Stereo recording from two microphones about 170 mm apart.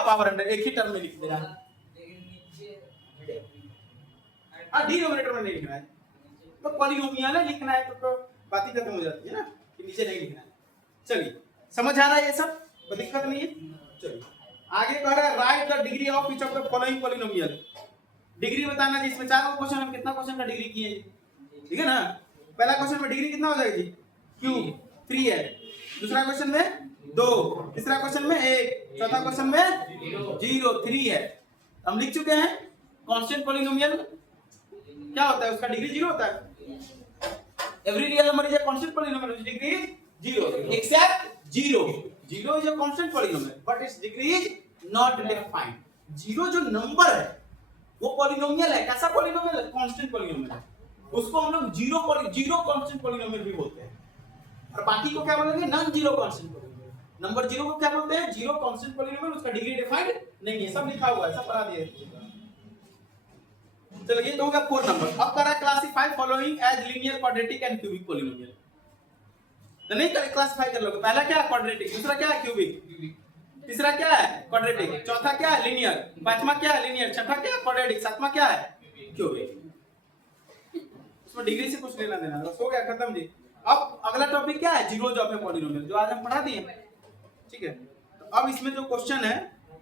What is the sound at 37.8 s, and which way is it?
A man's voice, 10° left (ahead or behind).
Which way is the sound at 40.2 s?
25° right (ahead or behind).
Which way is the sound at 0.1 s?
5° right (ahead or behind).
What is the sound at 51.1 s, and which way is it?
A man's voice, 30° right (ahead or behind).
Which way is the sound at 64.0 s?
10° right (ahead or behind).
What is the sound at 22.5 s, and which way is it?
A man's voice, 15° left (ahead or behind).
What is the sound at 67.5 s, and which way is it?
A man's voice, 10° left (ahead or behind).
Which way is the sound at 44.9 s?
20° right (ahead or behind).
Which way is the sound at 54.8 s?
20° right (ahead or behind).